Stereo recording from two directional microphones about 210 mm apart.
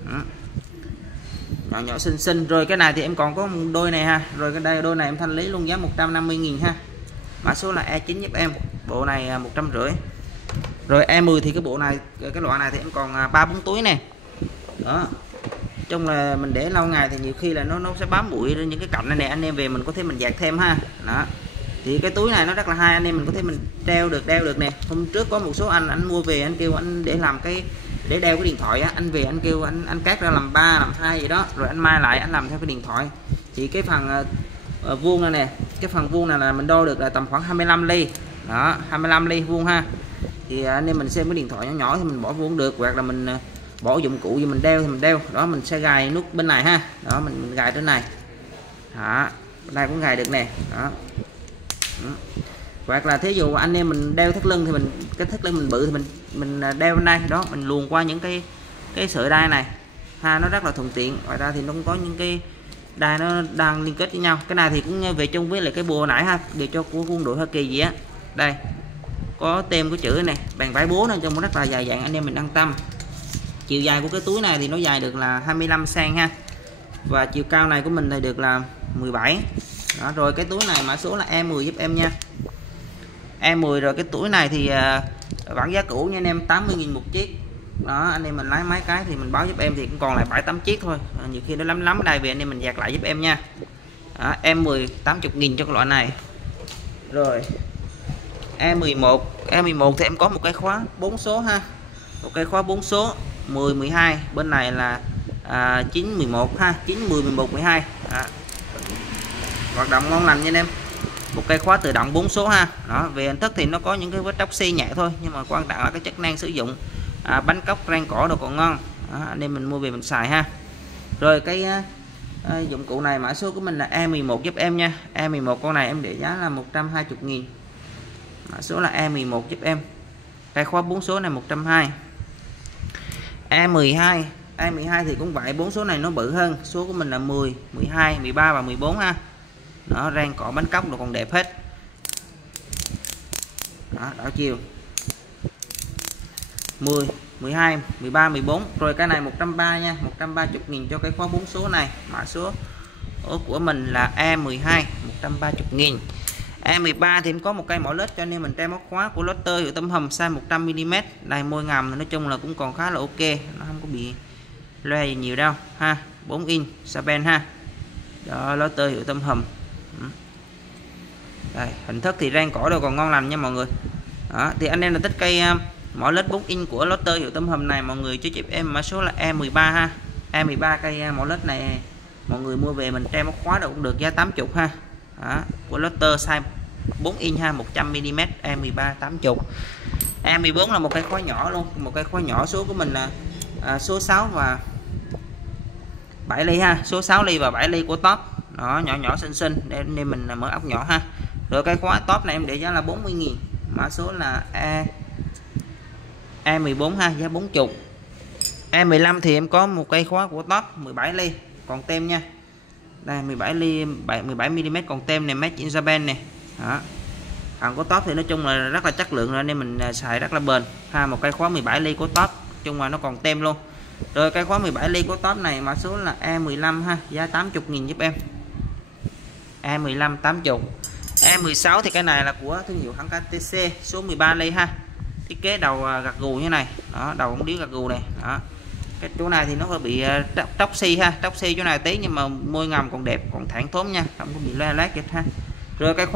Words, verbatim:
Đó. Nhỏ nhỏ xinh xinh. Rồi cái này thì em còn có một đôi này ha. Rồi cái đây đôi này em thanh lý luôn giá một trăm năm mươi nghìn ha. Mã số là E chín giúp em. Bộ này một trăm rưỡi. Rồi E mười thì cái bộ này cái loại này thì em còn ba bốn túi nè. Đó. Trong là mình để lâu ngày thì nhiều khi là nó nó sẽ bám bụi những cái cạnh này nè, anh em về mình có thể mình dạt thêm ha. Đó. Thì cái túi này nó rất là hay, anh em mình có thể mình đeo được đeo được nè. Hôm trước có một số anh anh mua về anh kêu anh để làm cái để đeo cái điện thoại á, anh về anh kêu anh anh cắt ra làm ba làm hai gì đó, rồi anh mai lại anh làm theo cái điện thoại. Thì cái phần uh, vuông này nè, cái phần vuông này là mình đo được là tầm khoảng hai mươi lăm ly. Đó, hai mươi lăm ly vuông ha. Thì uh, anh em mình xem cái điện thoại nhỏ nhỏ thì mình bỏ vuông được, hoặc là mình uh, bỏ dụng cụ gì mình đeo thì mình đeo. Đó, mình sẽ gài nút bên này ha. Đó, mình, mình gài trên này. Đó, bên đây cũng gài được nè. Đó. Đó. Hoặc là thí dụ anh em mình đeo thắt lưng thì mình cái thắt lưng mình bự thì mình mình đeo bên đây. Đó, mình luồn qua những cái cái sợi đai này ha, nó rất là thuận tiện. Ngoài ra thì nó cũng có những cái đai nó đang liên kết với nhau. Cái này thì cũng về chung với lại cái bùa nãy ha, để cho của quân đội Hoa Kỳ gì á. Đây có tem của chữ này, bàn vải bố nên trong rất là dài dạng, anh em mình an tâm. Chiều dài của cái túi này thì nó dài được là hai mươi lăm xăng-ti-mét ha, và chiều cao này của mình thì được là mười bảy. Đó, rồi cái túi này mã số là E mười giúp em nha. E mười. Rồi cái túi này thì uh, vẫn giá cũ nha anh em, tám mươi nghìn một chiếc. Đó, anh em mình lấy mấy cái thì mình báo giúp em thì cũng còn lại bảy tám chiếc thôi. À, nhiều khi nó lắm lắm đây về anh em mình dạt lại giúp em nha. Đó, E mười tám mươi nghìn cho cái loại này. Rồi E mười một. E mười một thì em có một cái khóa bốn số ha. Một cái khóa bốn số mười, mười hai, bên này là à, chín, mười một ha, chín, mười, mười một, mười hai. À, hoạt động ngon lành nha anh em. Một cây khóa tự động bốn số ha. Đó, về hình thức thì nó có những cái vết tróc xi nhẹ thôi, nhưng mà quan trọng là cái chức năng sử dụng. À, bánh cốc rang cỏ đồ còn ngon. Đó, anh em mình mua về mình xài ha. Rồi cái à, dụng cụ này mã số của mình là E mười một giúp em nha. E mười một con này em để giá là một trăm hai mươi nghìn. Mã số là E mười một giúp em. Cây khóa bốn số này một trăm hai mươi. E mười hai. E mười hai thì cũng vậy, bốn số này nó bự hơn. Số của mình là mười, mười hai, mười ba và mười bốn ha. Nó rang cỏ bánh cốc đồ còn đẹp hết. Đó, đảo chiều mười, mười hai, mười ba, mười bốn. Rồi cái này một trăm ba mươi nha, một trăm ba mươi nghìn cho cái khóa bốn số này. Mã số của mình là E mười hai, một trăm ba mươi nghìn. E mười ba thì em có một cây mỏ lết cho nên mình treo móc khóa của Lotte hiệu tôm hùm size một trăm mi li mét. Đây môi ngầm nói chung là cũng còn khá là ok, nó không có bị loe gì nhiều đâu ha. bốn inch Saben ha. Đó, Lotte hiệu tôm hùm. Đây, hình thức thì rang cỏ đâu còn ngon lành nha mọi người. Đó, thì anh em là thích cây uh, mỏ led bốn inch của Lotte hiệu tôm hùm này mọi người cho chị em mã số là E mười ba ha. E mười ba cây uh, mỏ led này mọi người mua về mình treo móc khóa đâu cũng được, giá tám mươi ha. Đó, của Lotte size bốn inch ha, một trăm mi li mét. E mười ba tám mươi. E mười bốn là một cái khóa nhỏ luôn, một cái khóa nhỏ. Số của mình là uh, số sáu và bảy ly ha, số sáu ly và bảy ly của top. Đó, nhỏ nhỏ xinh xinh để nên mình mở ốc nhỏ ha. Rồi cái khóa top này em để giá là bốn mươi nghìn. Mã số là E E mười bốn ha, giá bốn mươi. E mười lăm thì em có một cây khóa của top mười bảy ly còn tem nha. Đây mười bảy ly mười bảy mi li mét còn tem này, made in Japan này. Đó. Hàng của top thì nói chung là rất là chất lượng rồi nên mình xài rất là bền ha. Một cây khóa mười bảy ly của top, chung là nó còn tem luôn. Rồi cây khóa mười bảy ly của top này mã số là E mười lăm ha, giá tám mươi nghìn giúp em. E mười lăm tám mươi. E mười sáu thì cái này là của thương hiệu hãng ca tê xê, số mười ba ly ha. Thiết kế đầu gật gù như này. Đó, đầu ống điếu gật gù này. Đó. Cái chỗ này thì nó hơi bị tróc xi ha, tróc xi chỗ này tí nhưng mà môi ngầm còn đẹp, còn thẳng thốn nha, không có bị loe lát hết ha. Rồi cái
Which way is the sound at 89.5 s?
10° right (ahead or behind).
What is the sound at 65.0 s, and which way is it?
Speech, 5° left (ahead or behind).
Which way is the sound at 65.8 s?
5° right (ahead or behind).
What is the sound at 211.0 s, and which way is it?
A man's voice, 15° right (ahead or behind).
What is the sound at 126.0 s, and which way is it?
Speech, 15° right (ahead or behind).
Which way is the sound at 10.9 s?
45° right (ahead or behind).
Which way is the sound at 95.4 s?
40° left (ahead or behind).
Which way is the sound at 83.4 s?
Centre (ahead or behind).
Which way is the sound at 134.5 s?
15° right (ahead or behind).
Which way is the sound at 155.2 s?
20° left (ahead or behind).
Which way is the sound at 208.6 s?
45° left (ahead or behind).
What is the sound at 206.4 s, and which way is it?
Speech, 5° right (ahead or behind).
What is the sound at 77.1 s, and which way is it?
Speech, 25° right (ahead or behind).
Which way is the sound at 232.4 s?
15° right (ahead or behind).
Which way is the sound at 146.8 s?
10° right (ahead or behind).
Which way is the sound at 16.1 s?
15° right (ahead or behind).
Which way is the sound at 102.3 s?
5° right (ahead or behind).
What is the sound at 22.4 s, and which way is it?
Speech, 15° right (ahead or behind).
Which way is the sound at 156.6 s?
50° left (ahead or behind).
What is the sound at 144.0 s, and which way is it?
Speech, 15° right (ahead or behind).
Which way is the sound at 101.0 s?
20° right (ahead or behind).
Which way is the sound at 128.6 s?
10° right (ahead or behind).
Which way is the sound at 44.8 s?
20° right (ahead or behind).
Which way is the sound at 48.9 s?
5° right (ahead or behind).